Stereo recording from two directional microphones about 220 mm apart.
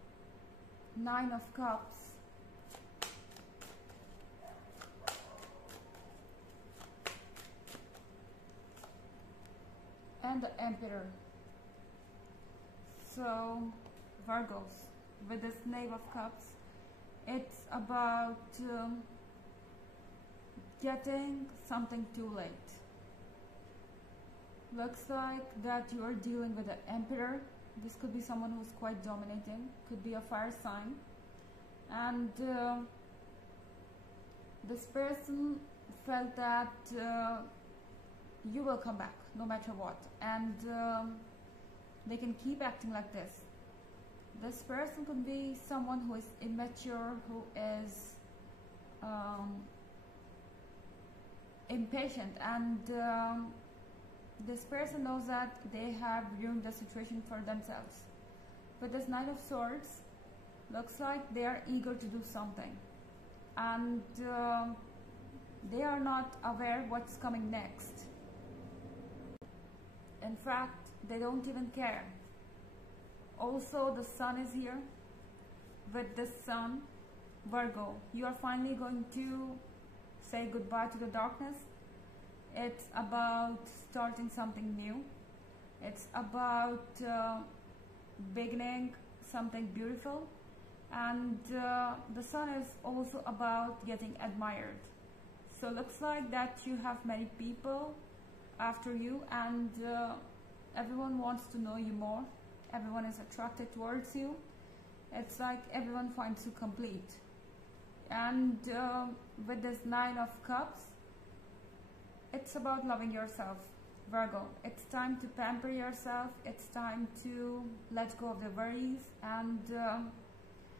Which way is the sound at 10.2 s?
20° left (ahead or behind).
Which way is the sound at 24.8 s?
15° left (ahead or behind).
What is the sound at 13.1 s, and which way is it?
A woman's voice, 10° left (ahead or behind).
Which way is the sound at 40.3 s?
15° left (ahead or behind).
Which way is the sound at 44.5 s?
10° left (ahead or behind).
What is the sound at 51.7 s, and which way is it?
A woman's voice, 15° left (ahead or behind).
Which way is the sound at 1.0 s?
10° left (ahead or behind).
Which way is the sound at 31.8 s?
15° left (ahead or behind).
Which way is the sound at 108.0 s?
15° left (ahead or behind).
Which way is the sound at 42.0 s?
15° left (ahead or behind).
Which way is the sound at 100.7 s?
15° left (ahead or behind).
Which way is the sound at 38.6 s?
15° left (ahead or behind).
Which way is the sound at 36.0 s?
15° left (ahead or behind).